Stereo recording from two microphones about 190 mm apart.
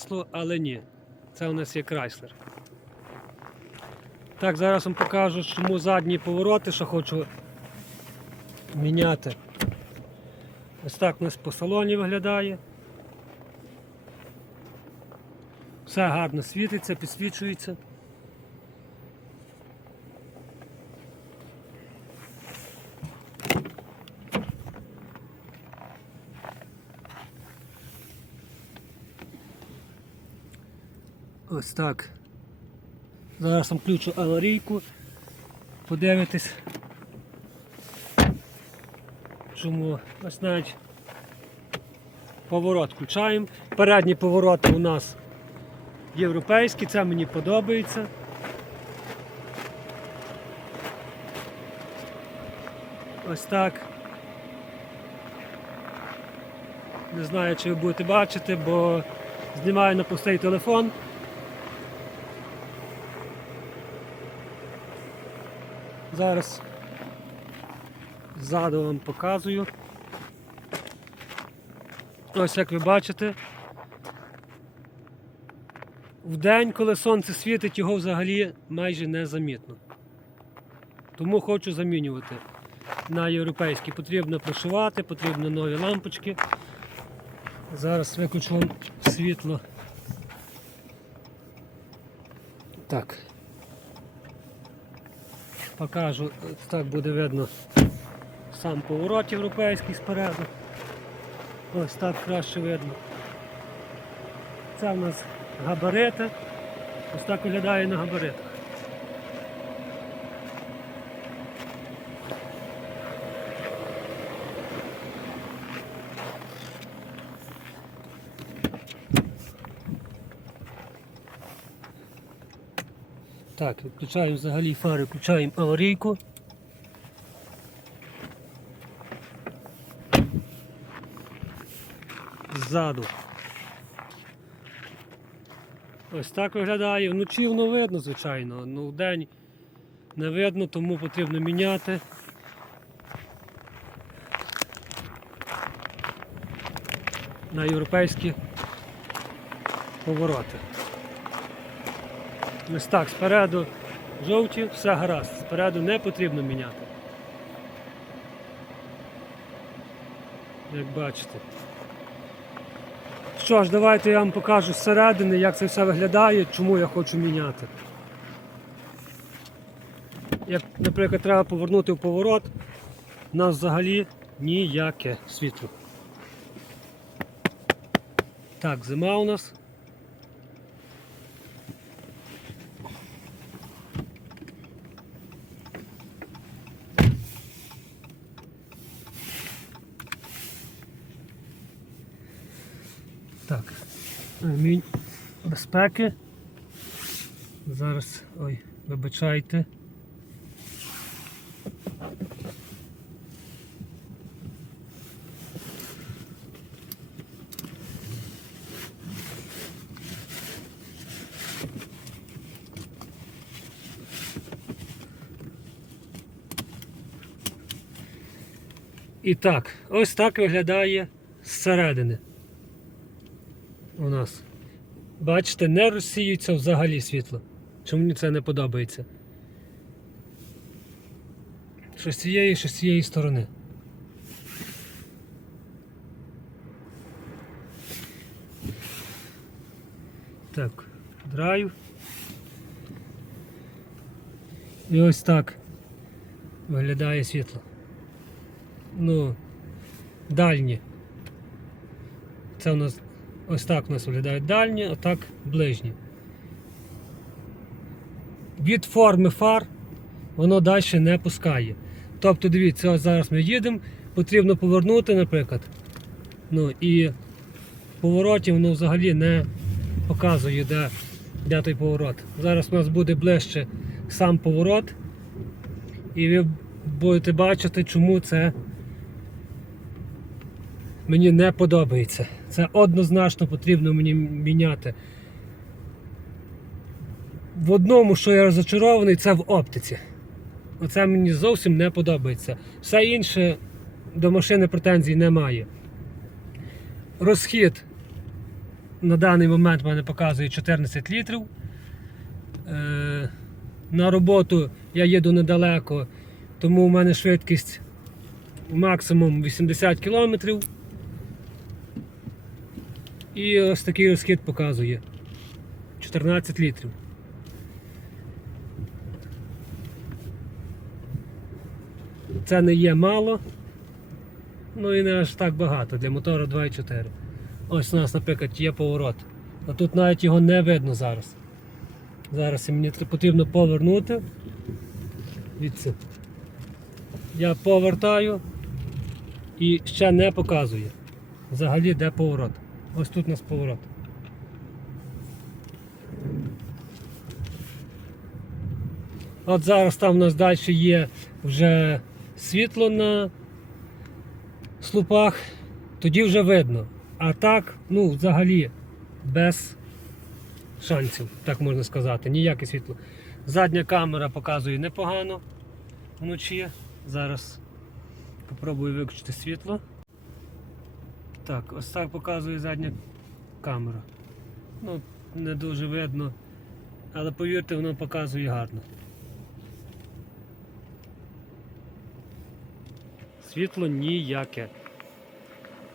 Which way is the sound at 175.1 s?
25° right (ahead or behind).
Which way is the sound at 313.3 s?
5° right (ahead or behind).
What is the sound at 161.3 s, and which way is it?
Speech, 5° left (ahead or behind).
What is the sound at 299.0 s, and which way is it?
Speech, 10° right (ahead or behind).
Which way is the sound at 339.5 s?
5° left (ahead or behind).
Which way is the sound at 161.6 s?
15° left (ahead or behind).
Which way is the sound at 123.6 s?
25° right (ahead or behind).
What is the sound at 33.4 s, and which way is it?
Speech, 25° right (ahead or behind).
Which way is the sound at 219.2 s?
10° left (ahead or behind).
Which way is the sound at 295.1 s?
10° right (ahead or behind).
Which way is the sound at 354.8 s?
Centre (ahead or behind).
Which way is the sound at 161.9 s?
Centre (ahead or behind).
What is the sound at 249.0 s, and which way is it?
Speech, 5° left (ahead or behind).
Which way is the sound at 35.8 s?
10° right (ahead or behind).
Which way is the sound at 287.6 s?
15° right (ahead or behind).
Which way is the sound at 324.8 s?
10° right (ahead or behind).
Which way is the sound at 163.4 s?
10° right (ahead or behind).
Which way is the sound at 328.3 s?
5° right (ahead or behind).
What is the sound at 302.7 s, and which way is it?
Speech, centre (ahead or behind).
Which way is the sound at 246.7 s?
5° left (ahead or behind).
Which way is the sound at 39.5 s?
5° right (ahead or behind).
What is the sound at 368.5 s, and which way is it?
Speech, 15° right (ahead or behind).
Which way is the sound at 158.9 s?
Centre (ahead or behind).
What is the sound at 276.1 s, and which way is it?
Speech, 10° right (ahead or behind).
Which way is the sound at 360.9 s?
5° right (ahead or behind).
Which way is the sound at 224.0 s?
Centre (ahead or behind).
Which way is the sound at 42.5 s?
5° right (ahead or behind).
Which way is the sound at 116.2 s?
5° left (ahead or behind).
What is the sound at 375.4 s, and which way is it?
Speech, 20° right (ahead or behind).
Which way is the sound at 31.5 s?
15° right (ahead or behind).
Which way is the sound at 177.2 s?
5° right (ahead or behind).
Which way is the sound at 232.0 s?
5° right (ahead or behind).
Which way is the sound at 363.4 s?
5° right (ahead or behind).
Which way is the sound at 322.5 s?
10° right (ahead or behind).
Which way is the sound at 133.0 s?
20° left (ahead or behind).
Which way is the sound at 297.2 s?
10° right (ahead or behind).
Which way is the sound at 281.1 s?
5° right (ahead or behind).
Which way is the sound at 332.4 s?
15° left (ahead or behind).